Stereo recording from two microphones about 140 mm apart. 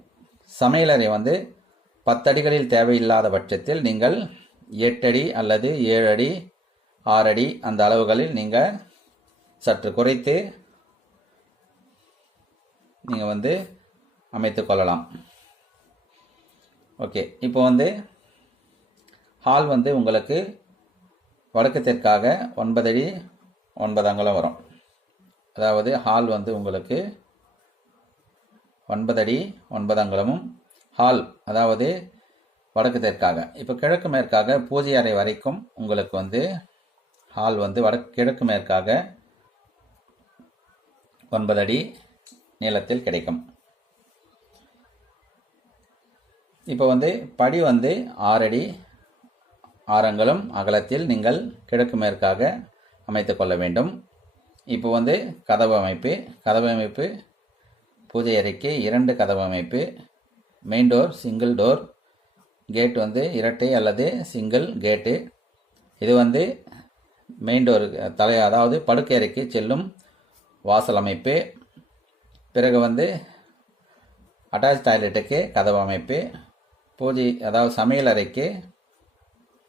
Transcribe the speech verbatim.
சமையலறை வந்து பத்தடிகளில் தேவையில்லாத பட்சத்தில் நீங்கள் எட்டடி அல்லது ஏழு அடி ஆறு அடி அந்த அளவுகளில் நீங்கள் சற்று குறைத்து நீங்கள் வந்து அமைத்து கொள்ளலாம். ஓகே, இப்போ வந்து ஹால் வந்து உங்களுக்கு வடக்கு தெற்காக ஒன்பது அடி ஒன்பது அங்குலம் வரும். அதாவது ஹால் வந்து உங்களுக்கு ஒன்பது அடி ஒன்பது அங்குலமும் ஹால் அதாவது வடக்கு தெற்காக. இப்போ கிழக்கு மேற்காக பூஜை அறை வரைக்கும் உங்களுக்கு வந்து ஹால் வந்து வடக்கு கிழக்கு மேற்காக ஒன்பது அடி நீளத்தில் கிடைக்கும். இப்போ வந்து படி வந்து ஆறு அடி ஆறு அங்குலம் அகலத்தில் நீங்கள் கிழக்கு மேற்காக அமைத்து கொள்ள வேண்டும். இப்போ வந்து கதவு அமைப்பு கதவு அமைப்பு பூஜை அறைக்கு இரண்டு கதவு அமைப்பு. Main door single door, gate வந்து இரட்டை அல்லது சிங்கிள் கேட்டு. இது வந்து மெயின் டோர் தலை அதாவது படுக்கை அறைக்கு செல்லும் வாசல் அமைப்பு. பிறகு வந்து அட்டாச் டாய்லெட்டுக்கு கதவு அமைப்பு. பூஜை அதாவது சமையல் அறைக்கு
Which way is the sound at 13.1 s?
45° right (ahead or behind).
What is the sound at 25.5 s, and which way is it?
Speech, 40° right (ahead or behind).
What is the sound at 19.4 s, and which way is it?
Speech, 40° right (ahead or behind).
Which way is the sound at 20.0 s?
40° right (ahead or behind).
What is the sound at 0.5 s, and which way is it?
Speech, 40° right (ahead or behind).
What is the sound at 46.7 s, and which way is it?
Speech, 45° right (ahead or behind).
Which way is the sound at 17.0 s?
40° right (ahead or behind).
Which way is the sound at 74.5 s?
35° right (ahead or behind).